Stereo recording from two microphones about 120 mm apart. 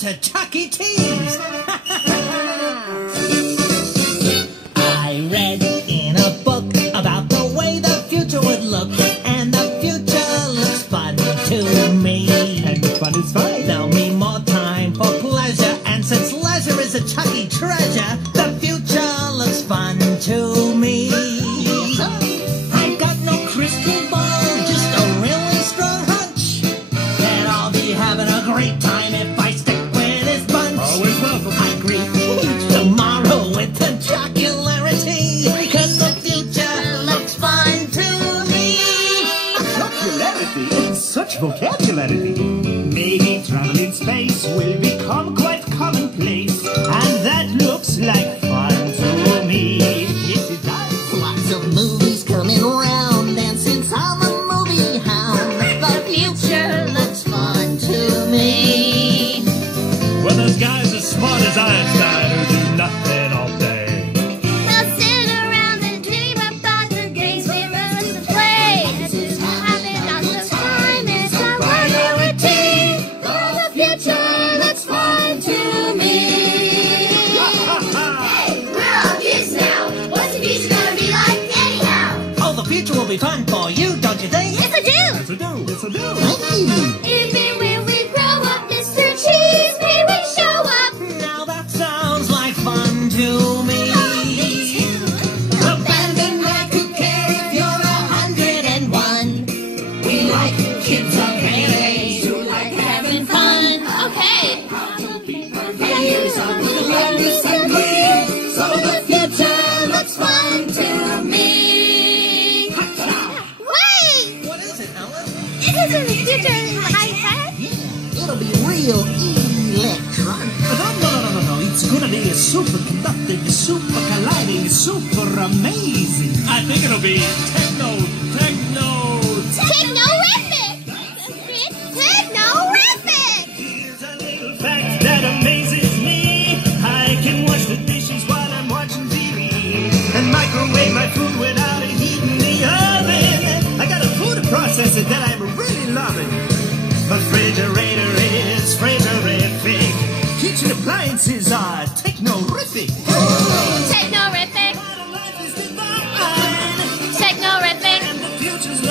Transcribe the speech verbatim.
to Chuck E. Cheese. I read in a book about the way the future would look, and the future looks fun to me. And fun is fine. There'll be more time for pleasure, and since leisure is a Chuck E. treasure, the future looks fun to me. I've got no crystal ball, just a really strong hunch that I'll be having a great time if I stick with this bunch. Always welcome. I greet you tomorrow with the jocularity, because the future looks fun to me. Jocularity? It's such vocabulary. Maybe travel in space will become quite commonplace, and that looks like fun to me. Yes, it does. Lots of movies coming around, and since I'm a movie hound, the future looks fun to me. Well, there's guys as smart as Einstein who do nothing all day. They'll sit around and dream about the games we used to play. This is having lots of time, it's a minority. The future looks fun to me. Hey, we're all kids now. What's the future gonna be like anyhow? Oh, the future will be fun for you, don't you think? Yes, I do. Yes, I do. Yes, I do. Even when we grow up, Mister Cheese, may we show up. Now that sounds like fun to me. Oh, me too. Abandon I could care if you're a hundred and one. We like kids of age who like having fun. Okay. And use a little loose and clean, so the future looks fun to me. Wait! What is it, Ellen? Isn't the future high-tech? Yeah, it'll be real electronic. No, no, no, no, no. It's gonna be a super conducting, super colliding, super amazing. I think it'll be techno, techno... Technorific! Technorific! Here's a little fact that amazes me. I can wash the dishes while I'm watching T V, and microwave my food without it heating the oven. I got a food processor that I'm really loving. Refrigerator is frigorific. Kitchen appliances are technorific. Technorific. Technorific.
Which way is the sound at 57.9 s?
30° right (ahead or behind).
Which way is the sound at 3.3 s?
35° right (ahead or behind).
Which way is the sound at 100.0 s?
55° right (ahead or behind).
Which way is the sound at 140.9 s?
10° right (ahead or behind).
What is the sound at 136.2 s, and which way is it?
Music, 50° right (ahead or behind).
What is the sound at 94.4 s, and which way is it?
Music, 40° right (ahead or behind).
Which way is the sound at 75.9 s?
45° right (ahead or behind).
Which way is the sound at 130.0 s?
40° left (ahead or behind).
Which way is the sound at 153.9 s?
20° left (ahead or behind).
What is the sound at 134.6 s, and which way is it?
Music, 50° right (ahead or behind).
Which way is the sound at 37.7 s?
20° right (ahead or behind).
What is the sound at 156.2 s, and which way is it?
Music, 30° right (ahead or behind).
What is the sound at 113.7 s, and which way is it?
Music, 30° left (ahead or behind).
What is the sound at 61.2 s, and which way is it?
Music, 35° right (ahead or behind).